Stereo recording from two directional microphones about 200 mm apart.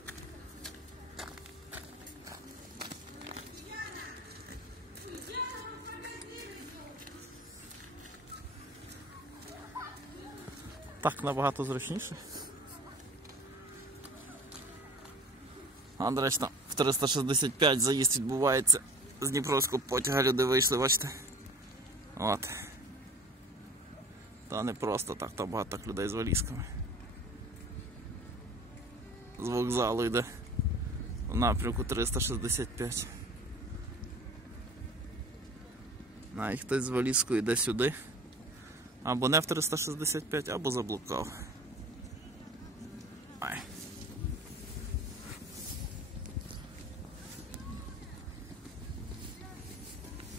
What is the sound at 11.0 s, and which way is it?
A man's voice, 10° right (ahead or behind).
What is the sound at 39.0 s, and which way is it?
A man's voice, 15° right (ahead or behind).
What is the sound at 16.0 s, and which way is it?
A man's voice, 15° right (ahead or behind).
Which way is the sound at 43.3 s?
10° right (ahead or behind).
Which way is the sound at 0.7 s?
Centre (ahead or behind).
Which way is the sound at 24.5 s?
15° right (ahead or behind).